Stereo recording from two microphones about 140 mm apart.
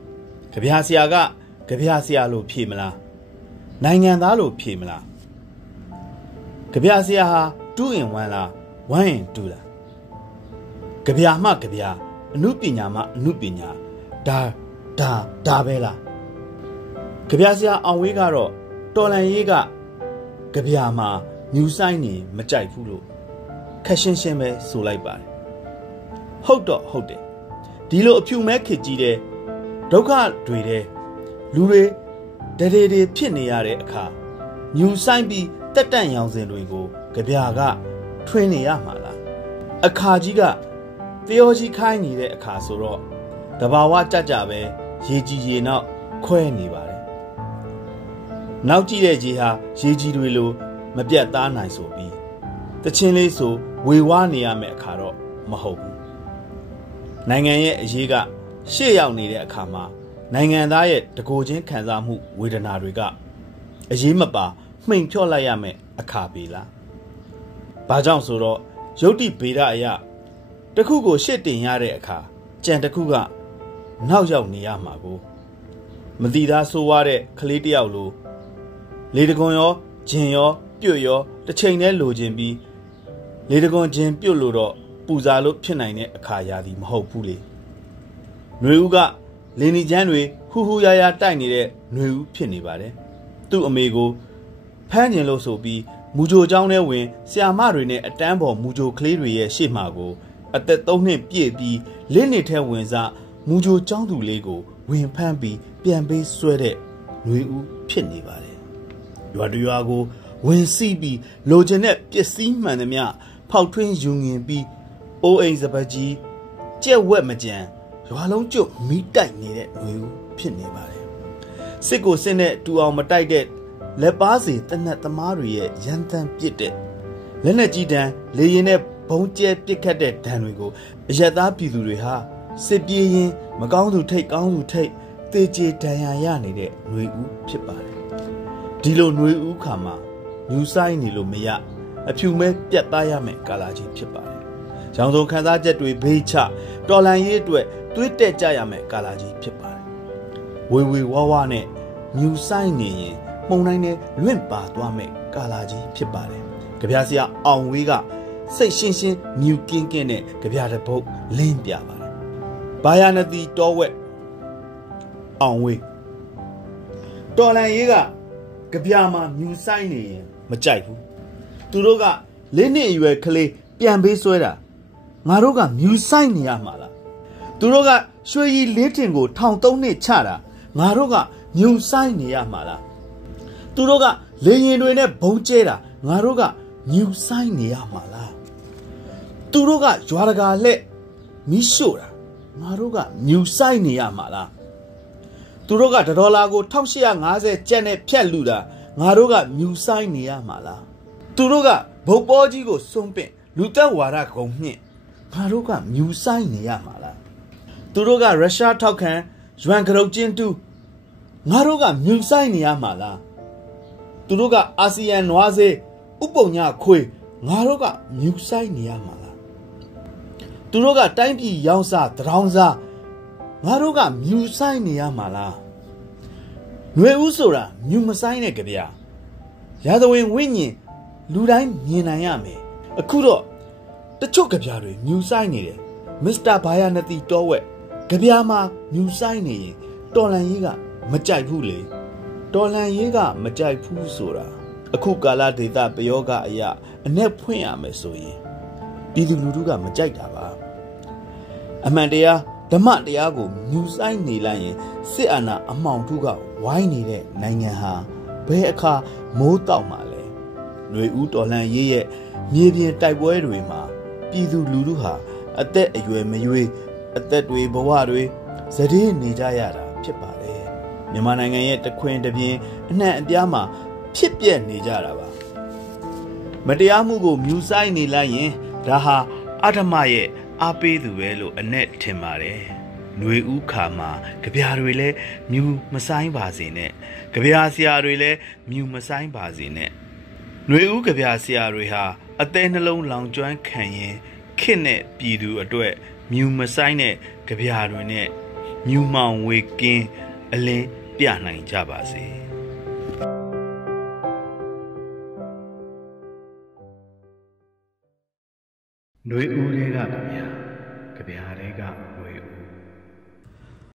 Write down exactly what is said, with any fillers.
Kabiasia, Kabiasia lo Pimela. Nangandalo Pimela. Kabiasia doing one la, one do la. Kabiama Kabia, Nupinyama, Nupinya, da, da, da bella. Kabiasia on Wigaro, Tolan Yiga, Kabiama, New Signy, Majai Fulu. Cashin Sheme, so like by. Hold up, hold it. Dilo a few make it, Gide. Doka, Druide, Lure, Dede, Piniare, a car. New sign be that ten youngs in Rigo, Kabiaga, twenty yamala. A car jiga, Theoji Kaini, a castle. The Bawa Jajabe, Yeji now, Queni Vare. Now Gide Jiha, Yeji Rilu, Mabiata nice will be. The Chinle so, we want near Mekaro, Mahobu. Nangaye Jiga, she out near a kama. Nangan diet, the Gojin Kanzamu with an ariga. A Jimaba, Ming Cholayame, a kabila. Bajang Suro, Joti Bida ya. The Kugo shitting yare a car, Chantakuga, now yaw near Mago. Medida so ware, Kalitiaulu. Later goyo, Jinyo, Puyo, the chain lojimbi. Later go Jim Puluro, Puzalo Pinine, a kayadi, Mahopuli. Nuga, Lenny January, who yaya tiny, new Pinibare. Tu amigo, Panion so be, Mujo Jowney win, Siamarine, a tambo, Mujo Cleary, Shimago, at that only P B, Lenny Tail Winza, Mujo Jowndu Lego, Win Pambi, Piambe Swede, New Pinibare. You are do you go, when C B, Lojanet, Jessim Manamia. Pao Twin Union be O A Zabaji, Jay Webmajan, you are long joke, me die needed, new pinny by. Siko send it to our Matide, Le Bazi, the net the Maria, Yantan Pitet. Lenajidan, laying a bone jet picketed, then we go. Jada Piduriha, Sibian, Magan to take on to take, the J Tayani, new pipare. Dilo new Ukama, new sign Ilumia. A few men get diamond galaji pipa. Janzo Kazajet with Becha, Dolan Yedwe, Twitter Giamet galaji pipa. We will wawane, new signing, Monine, Limpa, Dwame, galaji pipa. Kabiasia on Wiga, say Shinshin, new king in it, Kabiata Pope, Limbia. Bayana the doorway on we. Dolan Yiga, Kabiama, new signing, Majaku. Turoga, Lenny, you are clay, Piambe Sweda. Maroga, Musai Niamala. Turoga, show ye Latingo, Town Tone Chara. Maroga, Musai Niamala. Turoga, laying in a bochera. Maroga, Musai Niamala. Turoga, Juaraga le Mishura. Maroga, Musai Niamala. Turoga, the Rolago, Tomsia, Naze, Janet Pialuda. Maroga, Musai Niamala. Turoga, Bobojigo, Sumpe, Luta Wara Gomni. Maroga, Musai Niamala. Turoga, Rasha Tokan, Zwankarojin to Maroga, Musai Niamala. Turoga, Asian Waze, Uponya Kwe, Maroga, Musai Niamala. Turoga, Timey Yausa, Drownza, Maroga, Musai Niamala. Nue Usura, Mumasai Negadia. Yadawin Winnie. Ludain Ninayame, a kudo. The Chokabari, new signing. Mister Bayanati Towe, Kabiama, new signing. Dolan Yiga, Majai Pule. Dolan Yiga, Majai Pusura. A kukala de that Beyoga ya, a nepuya mesoye. Biduruga Majaitava. Amandia, the Matiago, new signing line, Siana, a mountuga, whiny de Nangaha, Beaka, Motamale. Nui Utolan ye, maybe a type word we ma, Pidu Luduha, a dead a you may, a dead way Bawadwe, Sadi Nijayara, Pipare. Yamananga yet the queen de bien, and that Diama, Pipia Nijarava. Matiamugo Musai ni Laye, Raha, Adamaye, Ape the Velo, a net Timare. Nui Ukama, Kabiarule, Mu Masai Bazine, Kabiasiarule, Mu Masai Bazine. Nui Ukabia Riha, a then alone long joint canyon, Kinnet, Pidu, a duet, Mu Masine, Kabiarunet, Mu Mount Waking, a lane, Piana in Jabasi. Nui Urega, Kabiarega, Nui.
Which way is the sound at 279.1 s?
50° right (ahead or behind).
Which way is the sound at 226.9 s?
35° right (ahead or behind).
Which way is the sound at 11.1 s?
45° right (ahead or behind).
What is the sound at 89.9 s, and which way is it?
Speech, 35° right (ahead or behind).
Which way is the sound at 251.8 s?
35° right (ahead or behind).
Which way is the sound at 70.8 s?
35° right (ahead or behind).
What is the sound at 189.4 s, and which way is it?
Speech, 35° right (ahead or behind).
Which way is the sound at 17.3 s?
40° right (ahead or behind).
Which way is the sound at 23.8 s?
40° right (ahead or behind).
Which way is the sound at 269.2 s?
35° right (ahead or behind).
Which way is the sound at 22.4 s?
40° right (ahead or behind).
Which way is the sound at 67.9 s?
40° right (ahead or behind).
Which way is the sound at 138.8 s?
35° right (ahead or behind).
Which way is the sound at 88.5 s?
35° right (ahead or behind).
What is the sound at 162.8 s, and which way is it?
Speech, 40° right (ahead or behind).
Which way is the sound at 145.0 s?
35° right (ahead or behind).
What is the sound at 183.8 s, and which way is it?
Speech, 35° right (ahead or behind).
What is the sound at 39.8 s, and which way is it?
Speech, 40° right (ahead or behind).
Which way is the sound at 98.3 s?
30° right (ahead or behind).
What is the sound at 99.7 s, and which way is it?
A man's voice, 45° right (ahead or behind).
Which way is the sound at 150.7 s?
35° right (ahead or behind).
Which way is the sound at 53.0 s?
40° right (ahead or behind).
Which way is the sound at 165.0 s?
40° right (ahead or behind).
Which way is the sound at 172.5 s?
40° right (ahead or behind).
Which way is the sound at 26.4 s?
35° right (ahead or behind).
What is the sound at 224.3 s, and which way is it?
Speech, 35° right (ahead or behind).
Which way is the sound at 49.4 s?
40° right (ahead or behind).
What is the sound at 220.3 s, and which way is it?
Speech, 35° right (ahead or behind).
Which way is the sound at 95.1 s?
35° right (ahead or behind).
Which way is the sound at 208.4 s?
40° right (ahead or behind).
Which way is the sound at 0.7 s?
45° right (ahead or behind).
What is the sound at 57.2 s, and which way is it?
Speech, 45° right (ahead or behind).